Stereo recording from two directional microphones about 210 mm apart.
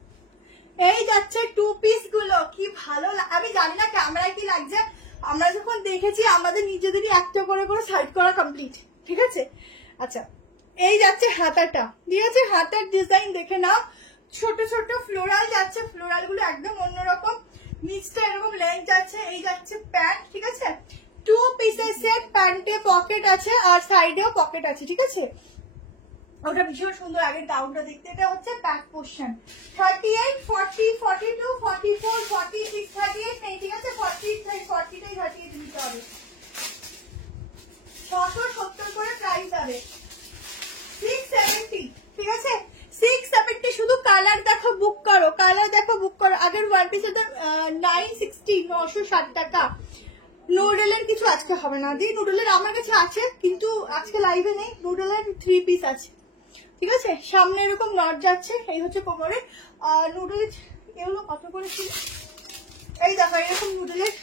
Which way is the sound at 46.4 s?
30° left (ahead or behind).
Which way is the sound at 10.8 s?
35° left (ahead or behind).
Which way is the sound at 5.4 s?
15° left (ahead or behind).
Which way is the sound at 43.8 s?
20° left (ahead or behind).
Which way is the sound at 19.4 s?
10° left (ahead or behind).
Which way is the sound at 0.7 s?
25° left (ahead or behind).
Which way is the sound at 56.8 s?
30° left (ahead or behind).